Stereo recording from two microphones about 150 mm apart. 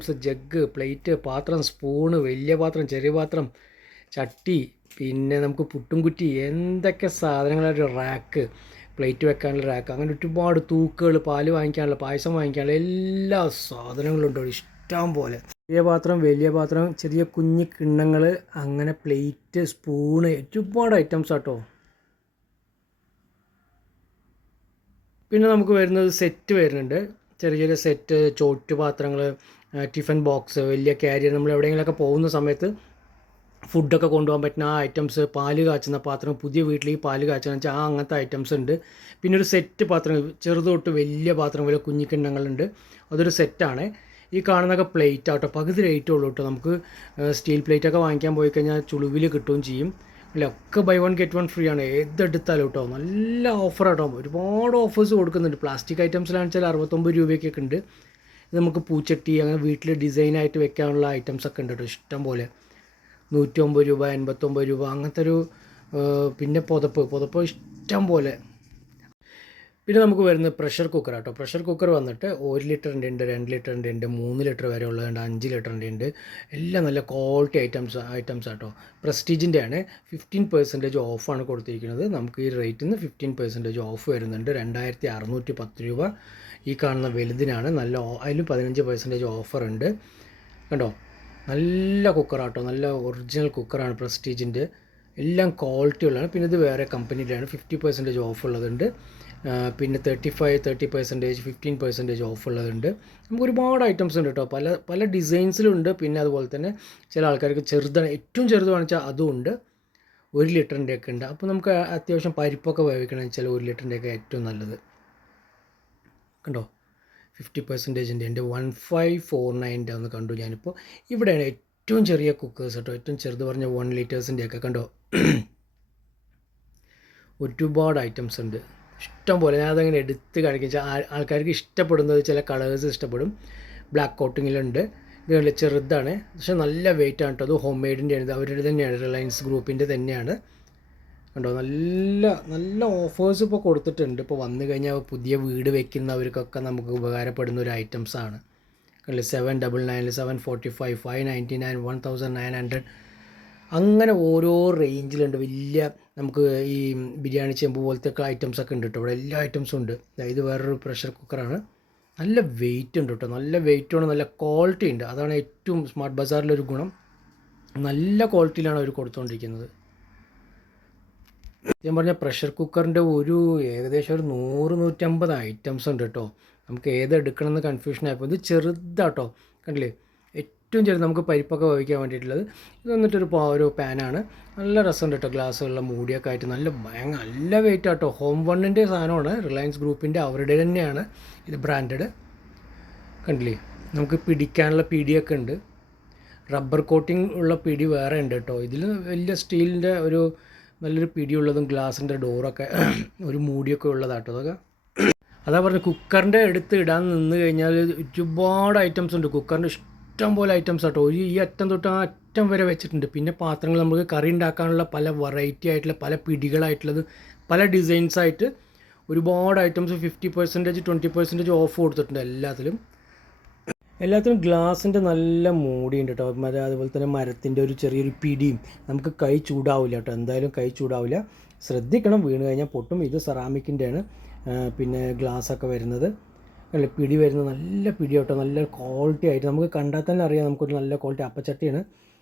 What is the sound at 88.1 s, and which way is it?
Speech, 5° left (ahead or behind).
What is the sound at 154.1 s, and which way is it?
Speech, 5° left (ahead or behind).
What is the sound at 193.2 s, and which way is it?
Speech, centre (ahead or behind).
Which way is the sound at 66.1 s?
5° left (ahead or behind).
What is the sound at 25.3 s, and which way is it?
Speech, 5° left (ahead or behind).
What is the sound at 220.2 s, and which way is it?
Speech, 5° left (ahead or behind).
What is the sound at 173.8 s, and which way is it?
Speech, 35° left (ahead or behind).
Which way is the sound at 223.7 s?
Centre (ahead or behind).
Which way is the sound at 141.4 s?
5° left (ahead or behind).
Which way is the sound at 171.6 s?
5° left (ahead or behind).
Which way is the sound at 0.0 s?
5° right (ahead or behind).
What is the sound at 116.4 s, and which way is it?
Speech, 5° left (ahead or behind).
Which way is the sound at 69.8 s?
10° left (ahead or behind).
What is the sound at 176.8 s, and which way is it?
Speech, centre (ahead or behind).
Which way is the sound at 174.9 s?
5° left (ahead or behind).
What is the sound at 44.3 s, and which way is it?
Speech, 10° left (ahead or behind).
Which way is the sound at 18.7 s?
10° left (ahead or behind).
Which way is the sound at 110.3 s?
5° left (ahead or behind).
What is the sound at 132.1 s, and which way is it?
Speech, centre (ahead or behind).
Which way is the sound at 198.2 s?
Centre (ahead or behind).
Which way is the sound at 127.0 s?
Centre (ahead or behind).